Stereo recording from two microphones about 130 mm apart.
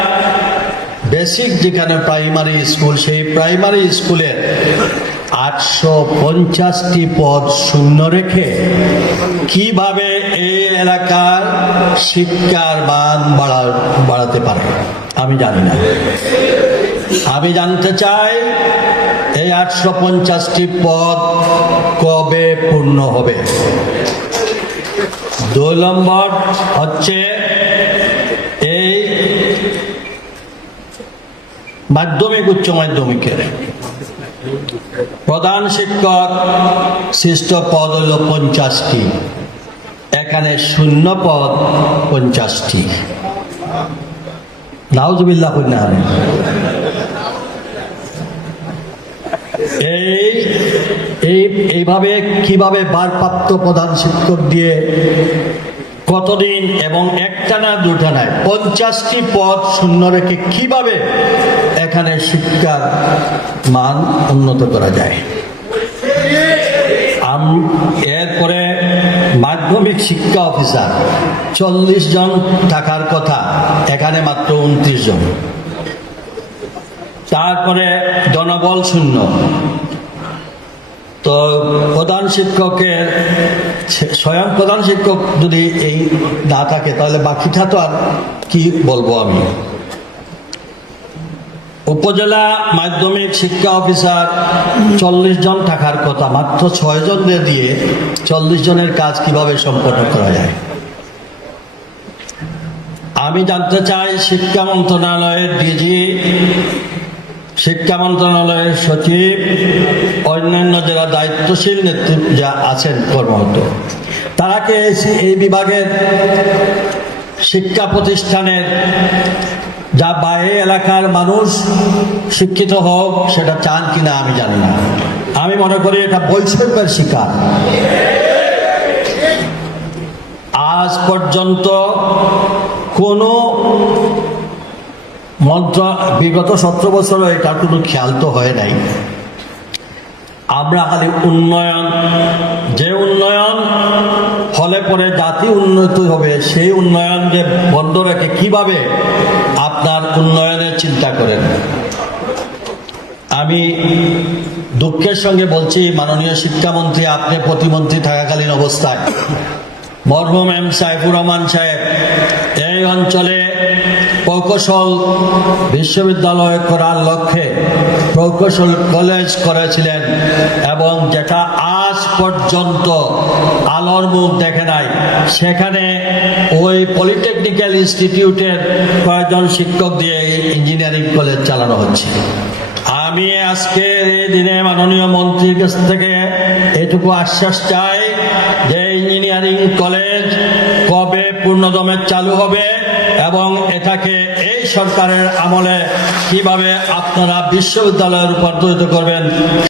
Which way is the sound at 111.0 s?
30° left (ahead or behind).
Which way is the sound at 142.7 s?
30° left (ahead or behind).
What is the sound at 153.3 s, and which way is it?
A man's voice, 30° left (ahead or behind).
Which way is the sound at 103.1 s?
30° left (ahead or behind).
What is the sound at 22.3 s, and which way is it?
A man's voice, 30° left (ahead or behind).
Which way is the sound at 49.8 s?
30° left (ahead or behind).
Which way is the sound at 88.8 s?
30° left (ahead or behind).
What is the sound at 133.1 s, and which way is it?
Mantra, 30° left (ahead or behind).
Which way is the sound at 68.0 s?
30° left (ahead or behind).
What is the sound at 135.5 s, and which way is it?
A man's voice, 30° left (ahead or behind).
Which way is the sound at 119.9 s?
30° left (ahead or behind).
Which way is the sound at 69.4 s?
30° left (ahead or behind).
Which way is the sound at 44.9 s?
30° left (ahead or behind).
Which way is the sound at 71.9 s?
30° left (ahead or behind).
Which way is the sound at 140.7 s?
30° left (ahead or behind).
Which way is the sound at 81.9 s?
30° left (ahead or behind).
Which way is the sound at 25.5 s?
30° left (ahead or behind).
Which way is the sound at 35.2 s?
30° left (ahead or behind).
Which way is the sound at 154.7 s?
30° left (ahead or behind).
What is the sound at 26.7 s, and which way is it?
Mantra, 35° left (ahead or behind).